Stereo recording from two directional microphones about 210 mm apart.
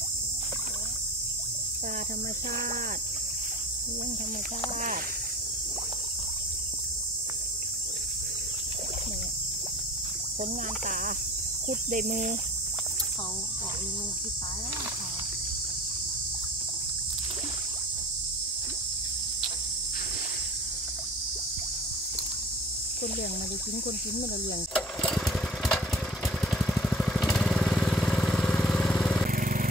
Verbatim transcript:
ปลาธรรมชาติเลี้ยงธรรมชาตินี่ผลงานตาขุดได้มือเขาเกาะมือที่ตายแล้วค่ะคนเลี้ยงมาได้กินคนกินไม่ได้เลี้ยง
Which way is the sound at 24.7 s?
5° left (ahead or behind).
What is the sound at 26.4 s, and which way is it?
Vehicle, 5° left (ahead or behind).